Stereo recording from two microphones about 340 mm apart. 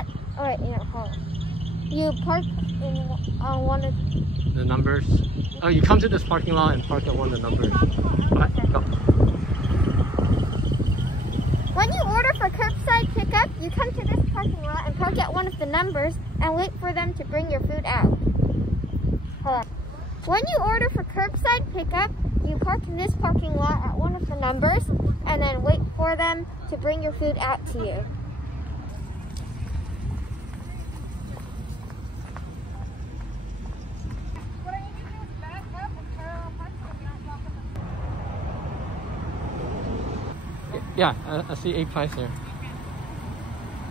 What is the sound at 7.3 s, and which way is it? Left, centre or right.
Speech, right.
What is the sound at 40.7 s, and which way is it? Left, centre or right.
Speech, centre.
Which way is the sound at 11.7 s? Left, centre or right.
Centre.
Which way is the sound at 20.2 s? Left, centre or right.
Centre.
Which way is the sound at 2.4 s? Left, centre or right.
Centre.